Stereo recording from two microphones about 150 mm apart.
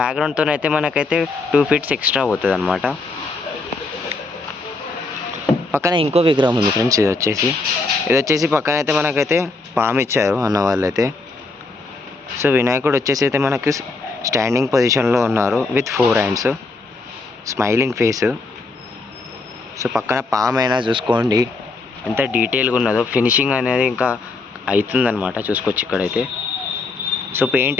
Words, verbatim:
బ్యాక్గ్రౌండ్తోనైతే మనకైతే two feets extra పోతుంది అనమాట. పక్కన ఇంకో విగ్రహం ఉంది ఫ్రెండ్స్. ఇది వచ్చేసి ఇది వచ్చేసి పక్కన అయితే మనకైతే పాము ఇచ్చారు అన్న వాళ్ళైతే. సో వినాయకుడు వచ్చేసి అయితే మనకి స్టాండింగ్ పొజిషన్లో ఉన్నారు with four hands, smiling face. So పక్కన పాము అయినా చూసుకోండి ఎంత డీటెయిల్గా ఉన్నదో. ఫినిషింగ్ అనేది ఇంకా అవుతుందన్నమాట చూసుకోవచ్చు ఇక్కడైతే. So paint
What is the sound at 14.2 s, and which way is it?
Speech, 20° right (ahead or behind).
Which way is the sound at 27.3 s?
15° right (ahead or behind).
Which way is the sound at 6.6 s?
20° right (ahead or behind).